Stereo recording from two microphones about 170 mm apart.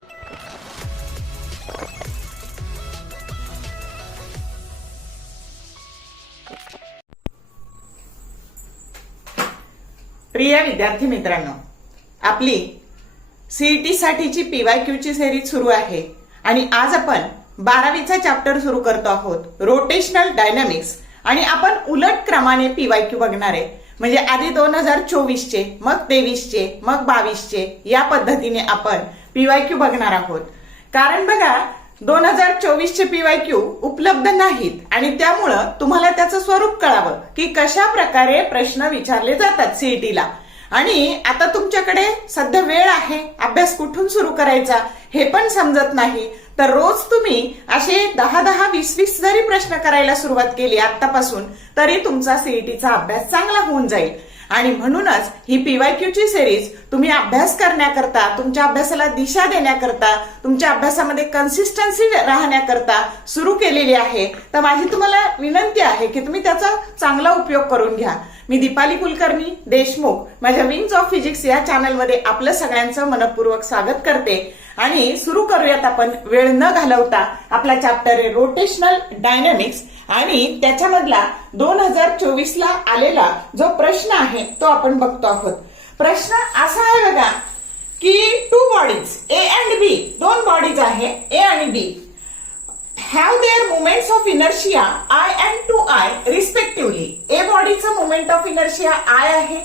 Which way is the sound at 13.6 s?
Centre (ahead or behind).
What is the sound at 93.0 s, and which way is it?
Speech, 40° right (ahead or behind).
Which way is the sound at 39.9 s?
Centre (ahead or behind).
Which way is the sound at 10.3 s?
10° right (ahead or behind).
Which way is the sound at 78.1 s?
30° right (ahead or behind).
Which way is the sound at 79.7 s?
45° right (ahead or behind).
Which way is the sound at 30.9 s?
10° left (ahead or behind).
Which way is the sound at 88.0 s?
35° right (ahead or behind).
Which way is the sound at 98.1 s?
25° right (ahead or behind).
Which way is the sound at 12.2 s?
5° left (ahead or behind).